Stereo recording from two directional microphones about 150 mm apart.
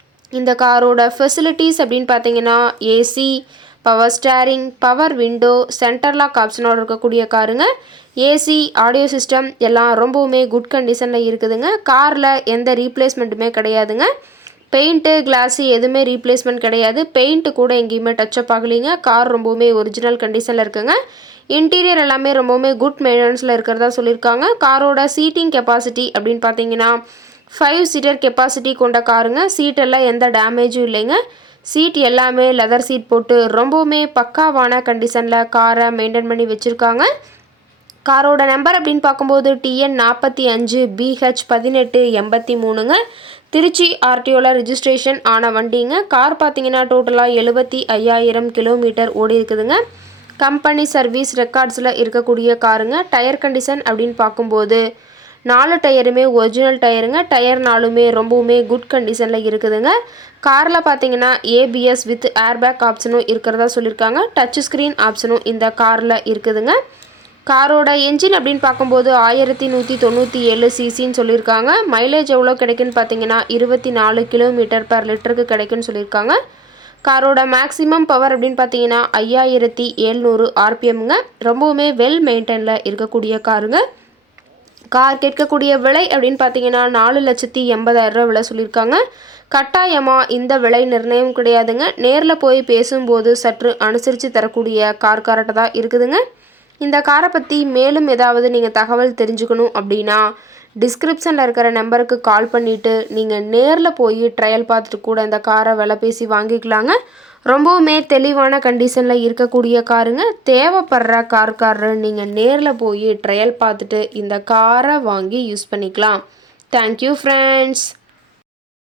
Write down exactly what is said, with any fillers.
இந்த காரோட ஃபெசிலிட்டிஸ் அப்படின்னு பார்த்தீங்கன்னா AC, power steering, power window, centre lock ஆப்ஷனோட இருக்கக்கூடிய காருங்க. ஏசி, ஆடியோ சிஸ்டம் எல்லாம் ரொம்பவுமே குட் கண்டிஷனில் இருக்குதுங்க. காரில் எந்த ரீப்ளேஸ்மெண்ட்டுமே கிடையாதுங்க. பெயிண்ட்டு, கிளாஸு எதுவுமே ரீப்ளேஸ்மெண்ட் கிடையாது. பெயிண்ட்டு கூட எங்கேயுமே டச்சப் ஆகலைங்க. கார் ரொம்பவுமே ஒரிஜினல் கண்டிஷனில் இருக்குங்க. இன்டீரியர் எல்லாமே ரொம்பவுமே குட் மெயின்டெனன்ஸில் இருக்கிறதா சொல்லியிருக்காங்க. காரோட சீட்டிங் கெப்பாசிட்டி அப்படின்னு பார்த்தீங்கன்னா ஃபைவ் சீட்டர் கெப்பாசிட்டி கொண்ட காருங்க. சீட்டெல்லாம் எந்த டேமேஜும் இல்லைங்க. சீட் எல்லாமே லெதர் சீட் போட்டு ரொம்பவுமே பக்காவான கண்டிஷனில் காரை மெயின்டைன் பண்ணி வச்சுருக்காங்க. காரோட நம்பர் அப்படின்னு பார்க்கும்போது டிஎன் நாற்பத்தி அஞ்சு பிஹெச் பதினெட்டு எண்பத்தி மூணுங்க. திருச்சி ஆர்டிஓவில் ரிஜிஸ்ட்ரேஷன் ஆன வண்டிங்க. கார் பார்த்தீங்கன்னா டோட்டலாக எழுபத்தி ஐயாயிரம் கிலோமீட்டர் ஓடி இருக்குதுங்க. கம்பெனி சர்வீஸ் ரெக்கார்ட்ஸில் இருக்கக்கூடிய காருங்க. டயர் கண்டிஷன் அப்படின்னு பார்க்கும்போது நாலு டயருமே ஒரிஜினல் டயருங்க. டயர் நாலுமே ரொம்பவுமே குட் கண்டிஷனில் இருக்குதுங்க. காரில் பார்த்தீங்கன்னா ஏபிஎஸ் வித் ஏர்பேக் ஆப்ஷனும் இருக்கிறதா சொல்லியிருக்காங்க. டச் ஸ்க்ரீன் ஆப்ஷனும் இந்த காரில் இருக்குதுங்க. காரோட என்ஜின் அப்படின்னு பார்க்கும்போது ஆயிரத்தி நூற்றி தொண்ணூற்றி ஏழு சிசின்னு சொல்லியிருக்காங்க. மைலேஜ் எவ்வளோ கிடைக்குன்னு பார்த்தீங்கன்னா இருபத்தி நாலு கிலோமீட்டர் பர் லிட்டருக்கு கிடைக்குன்னு சொல்லியிருக்காங்க. காரோட மேக்ஸிமம் பவர் அப்படின்னு பார்த்தீங்கன்னா ஐயாயிரத்தி எழுநூறு ஆர்பிஎம்ங்க. ரொம்பவுமே வெல் மெயின்டைனில் இருக்கக்கூடிய காருங்க. கார் கேட்கக்கூடிய விலை அப்படின்னு பார்த்தீங்கன்னா நாலு லட்சத்தி எண்பதாயிரம் ரூபா விலை சொல்லியிருக்காங்க. கட்டாயமாக இந்த விலை நிர்ணயம் கிடையாதுங்க. நேரில் போய் பேசும்போது சற்று அனுசரித்து தரக்கூடிய கார் காரட்டை தான் இருக்குதுங்க. இந்த காரை பற்றி மேலும் ஏதாவது நீங்கள் தகவல் தெரிஞ்சுக்கணும் அப்படின்னா டிஸ்கிரிப்ஷனில் இருக்கிற நம்பருக்கு கால் பண்ணிவிட்டு நீங்கள் நேரில் போய் ட்ரையல் பார்த்துட்டு கூட இந்த காரை விலை பேசி வாங்கிக்கலாங்க. ரொம்பவுமே தெளிவான கண்டிஷனில் இருக்கக்கூடிய காருங்க. தேவைப்படுற கார்காரரு நீங்கள் நேரில் போய் ட்ரையல் பார்த்துட்டு இந்த காரை வாங்கி யூஸ் பண்ணிக்கலாம். Thank you friends.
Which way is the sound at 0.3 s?
30° right (ahead or behind).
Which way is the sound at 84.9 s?
25° right (ahead or behind).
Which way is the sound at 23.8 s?
25° right (ahead or behind).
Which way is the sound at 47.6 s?
35° right (ahead or behind).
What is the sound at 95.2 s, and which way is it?
A woman's voice, 25° right (ahead or behind).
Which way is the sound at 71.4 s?
30° right (ahead or behind).